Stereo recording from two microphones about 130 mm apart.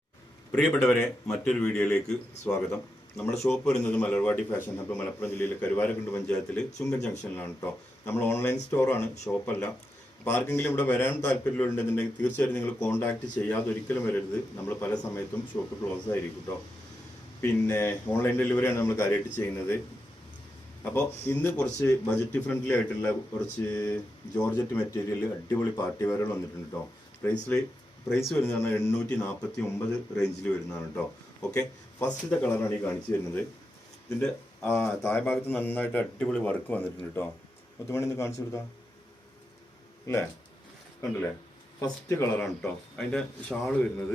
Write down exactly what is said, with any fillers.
പ്രിയപ്പെട്ടവരെ, മറ്റൊരു വീഡിയോയിലേക്ക് സ്വാഗതം. നമ്മുടെ ഷോപ്പ് വരുന്നത് മലർവാടി ഫാഷൻ ഹബ്ബ് മലപ്പുറം ജില്ലയിലെ കരുവാരക്കുണ്ട് പഞ്ചായത്തിൽ ചുങ്കൻ ജംഗ്ഷനിലാണ് കേട്ടോ. നമ്മൾ ഓൺലൈൻ സ്റ്റോറാണ്, ഷോപ്പല്ല. അപ്പോൾ ആർക്കെങ്കിലും ഇവിടെ വരാൻ താല്പര്യമുണ്ടെന്നുണ്ടെങ്കിൽ തീർച്ചയായിട്ടും നിങ്ങൾ കോൺടാക്ട് ചെയ്യാതെ ഒരിക്കലും വരരുത്. നമ്മൾ പല സമയത്തും ഷോപ്പ് ക്ലോസ് ആയിരിക്കും കേട്ടോ. പിന്നെ ഓൺലൈൻ ഡെലിവറിയാണ് നമ്മൾ കാര്യമായിട്ട് ചെയ്യുന്നത്. അപ്പോൾ ഇന്ന് കുറച്ച് ബജറ്റ് ഫ്രണ്ട്ലി ആയിട്ടുള്ള കുറച്ച് ജോർജറ്റ് മെറ്റീരിയൽ അടിപൊളി പാർട്ടി വെയറുകൾ വന്നിട്ടുണ്ട് കേട്ടോ. പ്രൈസിൽ പ്രൈസ് വരുന്നത് പറഞ്ഞാൽ എണ്ണൂറ്റി നാൽപ്പത്തി ഒമ്പത് റേഞ്ചിൽ വരുന്നതാണ് കേട്ടോ. ഓക്കെ, ഫസ്റ്റത്തെ കളറാണ് ഈ കാണിച്ചു വരുന്നത്. ഇതിൻ്റെ ആ താഴെ ഭാഗത്ത് നന്നായിട്ട് അടിപൊളി വർക്ക് വന്നിട്ടുണ്ട് കേട്ടോ. മുത്തുമണി ഒന്ന് കാണിച്ചു കൊടുത്താ അല്ലേ, കണ്ടില്ലേ? ഫസ്റ്റ് കളറാണ് കേട്ടോ. അതിൻ്റെ ഷാള് വരുന്നത്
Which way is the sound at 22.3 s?
10° left (ahead or behind).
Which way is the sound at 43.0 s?
10° left (ahead or behind).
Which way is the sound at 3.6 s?
10° left (ahead or behind).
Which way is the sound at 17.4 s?
20° left (ahead or behind).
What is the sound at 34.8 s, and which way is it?
Speech, 20° left (ahead or behind).